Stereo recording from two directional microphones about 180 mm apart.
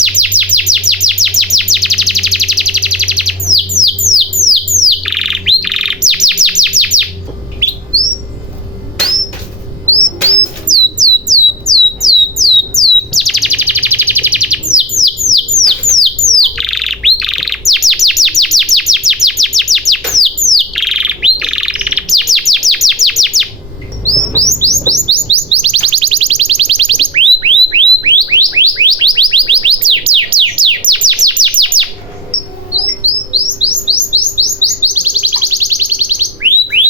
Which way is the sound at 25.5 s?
35° right (ahead or behind).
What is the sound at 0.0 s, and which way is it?
Chirp, 5° right (ahead or behind).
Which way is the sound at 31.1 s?
20° right (ahead or behind).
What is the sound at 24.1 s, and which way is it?
Chirp, 20° right (ahead or behind).